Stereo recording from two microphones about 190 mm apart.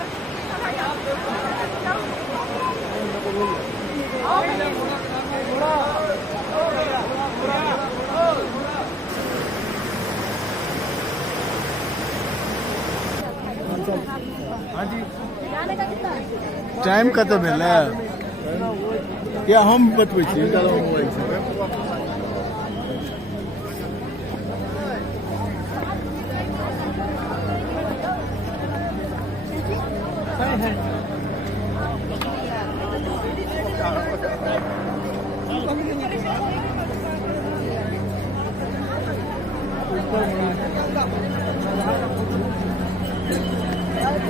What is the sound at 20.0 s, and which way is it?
Speech, 60° left (ahead or behind).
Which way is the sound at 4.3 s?
Centre (ahead or behind).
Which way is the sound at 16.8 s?
5° right (ahead or behind).